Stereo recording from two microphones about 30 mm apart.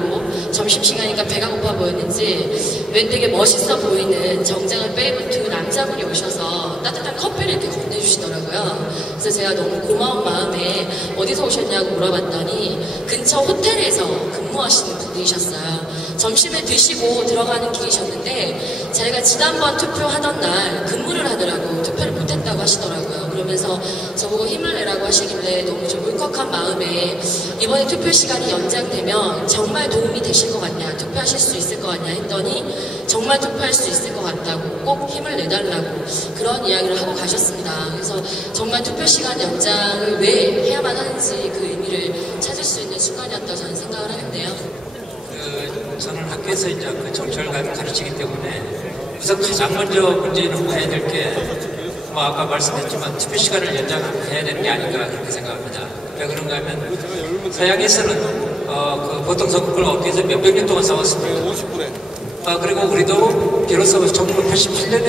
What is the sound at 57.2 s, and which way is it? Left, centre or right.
A man's voice, centre.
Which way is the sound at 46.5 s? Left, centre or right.
Centre.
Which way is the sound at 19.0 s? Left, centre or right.
Centre.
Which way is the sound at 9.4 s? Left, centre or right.
Centre.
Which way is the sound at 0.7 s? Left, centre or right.
Centre.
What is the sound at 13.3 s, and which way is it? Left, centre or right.
A man's voice, centre.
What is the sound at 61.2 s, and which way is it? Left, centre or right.
Speech, centre.